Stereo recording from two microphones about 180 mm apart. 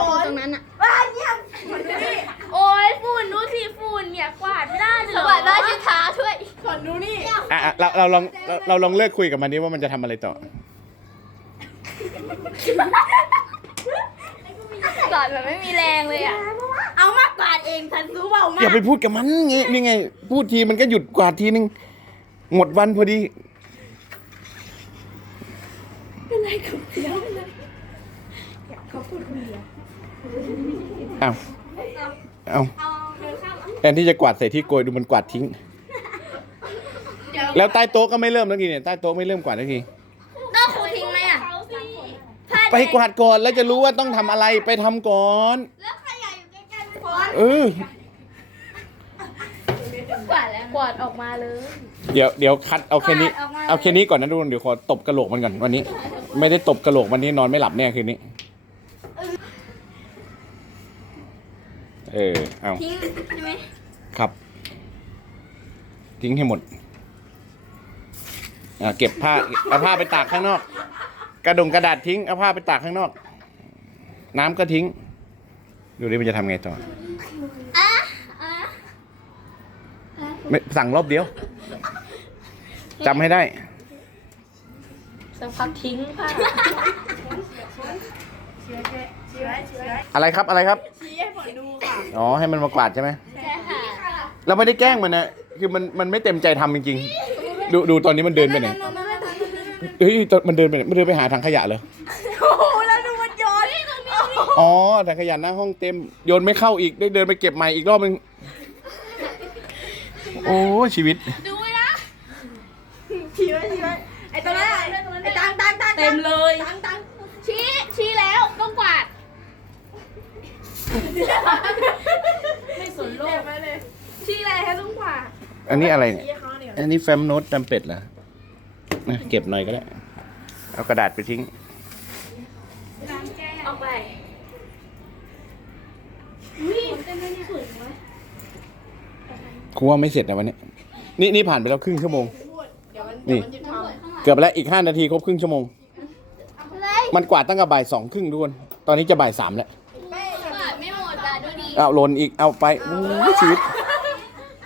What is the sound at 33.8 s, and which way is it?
A man's voice, 30° right (ahead or behind).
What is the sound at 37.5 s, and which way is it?
A man's voice, 35° right (ahead or behind).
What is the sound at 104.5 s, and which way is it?
Speech, 45° right (ahead or behind).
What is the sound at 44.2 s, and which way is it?
Speech, 45° right (ahead or behind).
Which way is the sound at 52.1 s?
35° right (ahead or behind).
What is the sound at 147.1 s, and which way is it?
Speech, 25° right (ahead or behind).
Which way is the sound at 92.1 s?
20° right (ahead or behind).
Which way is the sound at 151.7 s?
15° right (ahead or behind).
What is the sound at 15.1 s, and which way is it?
A child's voice, 10° right (ahead or behind).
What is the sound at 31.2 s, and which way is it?
A man's voice, 35° right (ahead or behind).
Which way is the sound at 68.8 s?
35° right (ahead or behind).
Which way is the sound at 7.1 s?
45° right (ahead or behind).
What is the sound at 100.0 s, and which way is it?
Speech, 30° right (ahead or behind).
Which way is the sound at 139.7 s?
30° right (ahead or behind).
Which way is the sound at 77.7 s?
25° right (ahead or behind).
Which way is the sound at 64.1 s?
35° right (ahead or behind).